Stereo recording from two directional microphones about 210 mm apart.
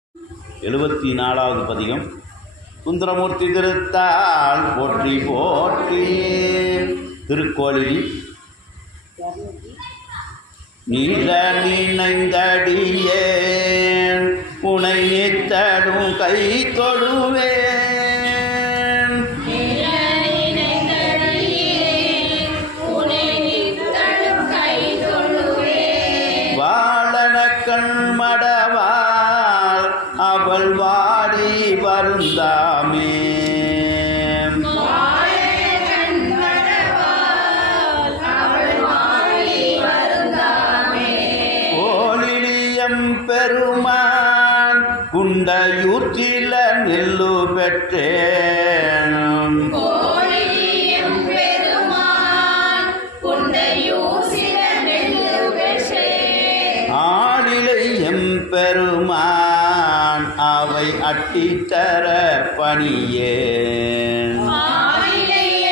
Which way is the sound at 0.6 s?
25° left (ahead or behind).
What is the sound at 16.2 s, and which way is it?
Music, 25° left (ahead or behind).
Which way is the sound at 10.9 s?
25° left (ahead or behind).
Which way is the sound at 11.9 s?
25° left (ahead or behind).